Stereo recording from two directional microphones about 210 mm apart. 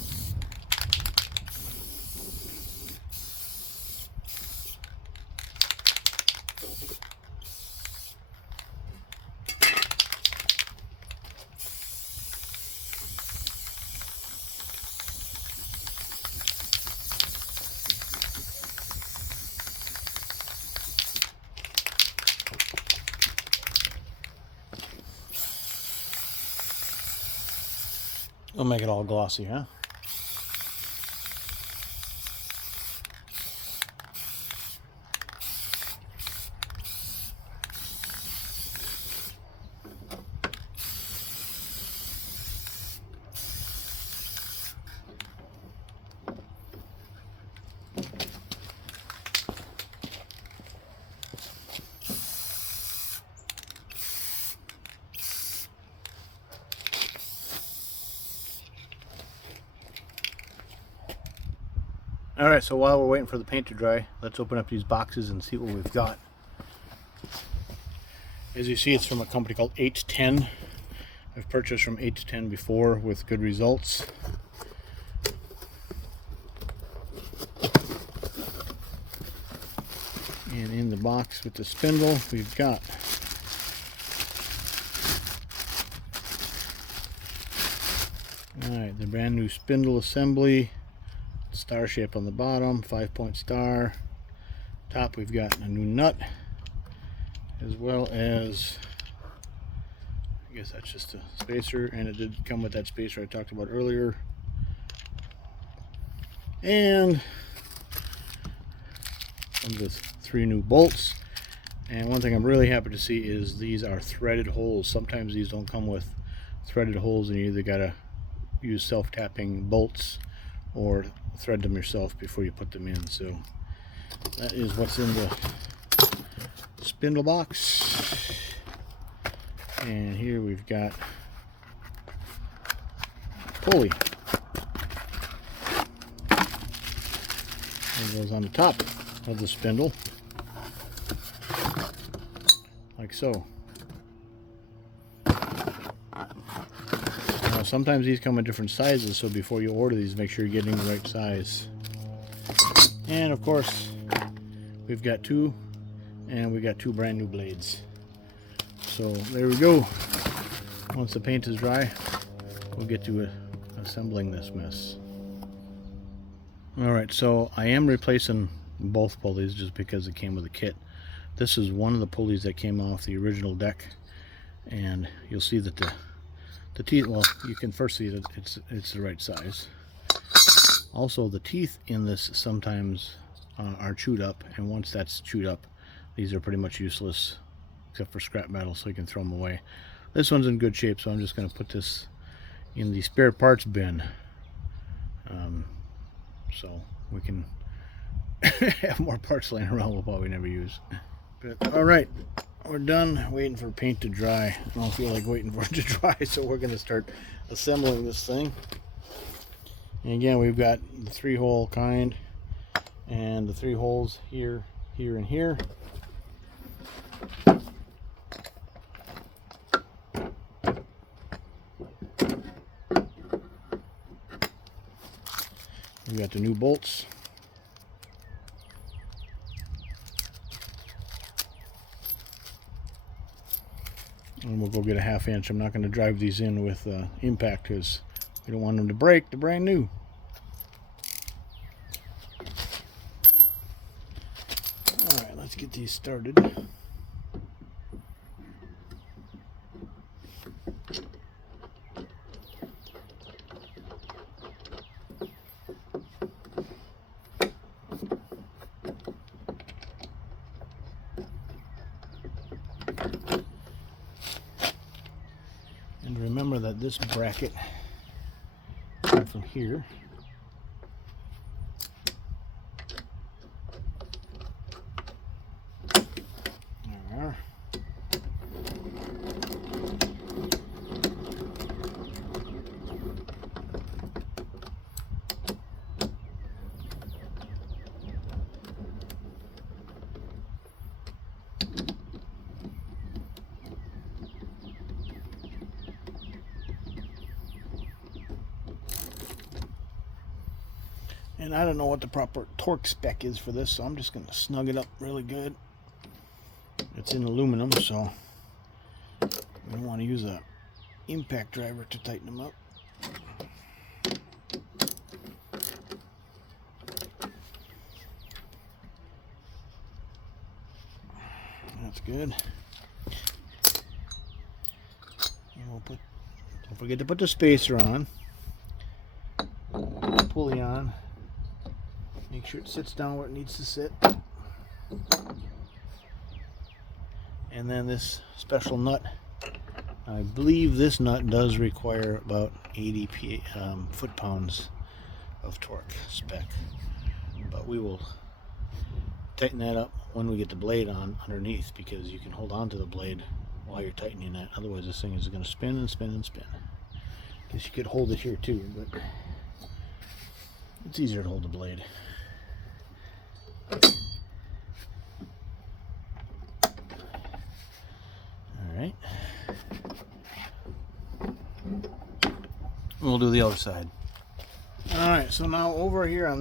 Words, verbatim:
It'll make it all glossy, huh? Alright, so while we're waiting for the paint to dry, let's open up these boxes and see what we've got. As you see, it's from a company called eight ten. I've purchased from eight ten before with good results. And in the box with the spindle, we've got alright, the brand new spindle assembly. Star shape on the bottom, five point star. Top, we've got a new nut, as well as, I guess that's just a spacer, and it did come with that spacer I talked about earlier. And comes with three new bolts. And one thing I'm really happy to see is these are threaded holes. Sometimes these don't come with threaded holes, and you either gotta use self-tapping bolts or thread them yourself before you put them in. So that is what's in the spindle box. And here we've got pulley. It goes on the top of the spindle, like so. Now, sometimes these come in different sizes, so before you order these, make sure you're getting the right size. And of course, we've got two, and we got two brand new blades. So there we go. Once the paint is dry, we'll get to uh, assembling this mess. Alright, so I am replacing both pulleys just because it came with a kit. This is one of the pulleys that came off the original deck, and you'll see that the the teeth, well, you can first see that it's it's the right size. Also, the teeth in this sometimes uh, are chewed up, and once that's chewed up, these are pretty much useless except for scrap metal, so you can throw them away. This one's in good shape, so I'm just going to put this in the spare parts bin, um, so we can have more parts laying around we'll probably never use. But alright, we're done waiting for paint to dry. I don't feel like waiting for it to dry, so we're going to start assembling this thing. And again, we've got the three hole kind and the three holes here, here, and here. We've got the new bolts. And we'll go get a half inch. I'm not going to drive these in with uh, impact because we don't want them to break. They're brand new. Alright, let's get these started. And remember that this bracket comes from here. There we are. And I don't know what the proper torque spec is for this, so I'm just going to snug it up really good. It's in aluminum, so we don't want to use a impact driver to tighten them up. That's good. And we'll put, don't forget to put the spacer on, pulley on. Make sure it sits down where it needs to sit. And then this special nut, I believe this nut does require about eighty um, foot-pounds of torque spec. But we will tighten that up when we get the blade on underneath, because you can hold on to the blade while you're tightening that. Otherwise this thing is going to spin and spin and spin. I guess you could hold it here too, but it's easier to hold the blade. Alright. We'll do the other side. Alright, so now over here on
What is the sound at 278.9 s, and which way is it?
Sewing machine, 10° left (ahead or behind).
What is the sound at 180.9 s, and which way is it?
Speech, 55° left (ahead or behind).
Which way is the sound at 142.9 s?
45° left (ahead or behind).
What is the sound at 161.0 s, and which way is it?
Speech, 45° left (ahead or behind).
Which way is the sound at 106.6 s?
45° left (ahead or behind).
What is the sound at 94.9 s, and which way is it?
Speech, 45° left (ahead or behind).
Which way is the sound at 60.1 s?
40° right (ahead or behind).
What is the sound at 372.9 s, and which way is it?
Speech, 25° left (ahead or behind).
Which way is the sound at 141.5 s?
Centre (ahead or behind).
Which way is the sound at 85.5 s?
10° left (ahead or behind).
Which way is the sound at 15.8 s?
25° left (ahead or behind).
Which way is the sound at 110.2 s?
45° left (ahead or behind).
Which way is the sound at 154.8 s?
45° left (ahead or behind).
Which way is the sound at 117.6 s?
45° left (ahead or behind).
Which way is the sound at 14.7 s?
30° left (ahead or behind).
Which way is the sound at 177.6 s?
55° left (ahead or behind).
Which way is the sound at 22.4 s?
55° left (ahead or behind).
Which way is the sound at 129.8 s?
45° left (ahead or behind).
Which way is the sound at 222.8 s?
5° left (ahead or behind).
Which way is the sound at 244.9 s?
35° left (ahead or behind).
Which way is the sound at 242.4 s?
20° left (ahead or behind).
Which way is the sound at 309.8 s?
40° left (ahead or behind).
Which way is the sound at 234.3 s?
40° left (ahead or behind).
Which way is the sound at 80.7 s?
45° left (ahead or behind).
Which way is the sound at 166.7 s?
55° left (ahead or behind).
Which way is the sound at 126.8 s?
45° left (ahead or behind).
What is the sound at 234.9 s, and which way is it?
Speech, 45° left (ahead or behind).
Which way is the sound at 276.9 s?
35° left (ahead or behind).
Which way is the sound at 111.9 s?
45° left (ahead or behind).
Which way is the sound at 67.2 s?
40° left (ahead or behind).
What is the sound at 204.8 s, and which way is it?
Speech, 30° left (ahead or behind).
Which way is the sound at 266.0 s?
35° left (ahead or behind).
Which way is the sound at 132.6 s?
10° left (ahead or behind).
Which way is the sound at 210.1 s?
45° left (ahead or behind).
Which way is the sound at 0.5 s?
25° left (ahead or behind).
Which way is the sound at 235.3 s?
45° left (ahead or behind).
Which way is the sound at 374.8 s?
30° left (ahead or behind).